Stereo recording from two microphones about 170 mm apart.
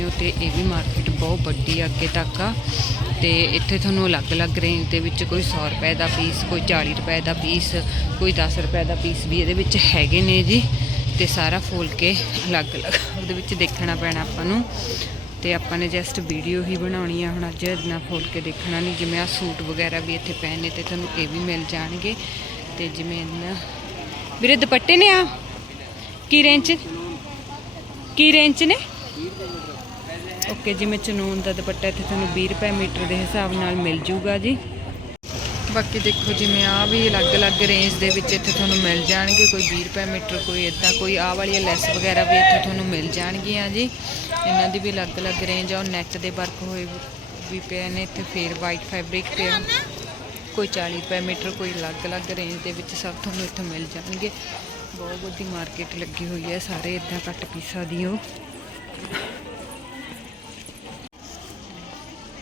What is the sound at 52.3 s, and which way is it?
Speech, 20° right (ahead or behind).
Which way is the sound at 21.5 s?
10° right (ahead or behind).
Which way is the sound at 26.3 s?
10° right (ahead or behind).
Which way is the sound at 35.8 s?
10° right (ahead or behind).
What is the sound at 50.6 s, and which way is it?
Speech, 5° right (ahead or behind).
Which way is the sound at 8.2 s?
20° right (ahead or behind).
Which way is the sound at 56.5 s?
10° right (ahead or behind).